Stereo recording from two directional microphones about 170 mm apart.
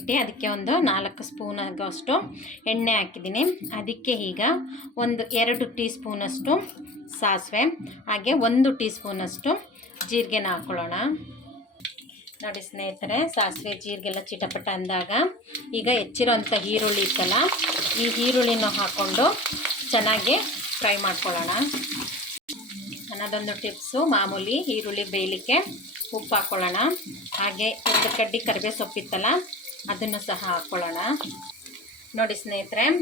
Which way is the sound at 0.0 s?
50° left (ahead or behind).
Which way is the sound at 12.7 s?
45° left (ahead or behind).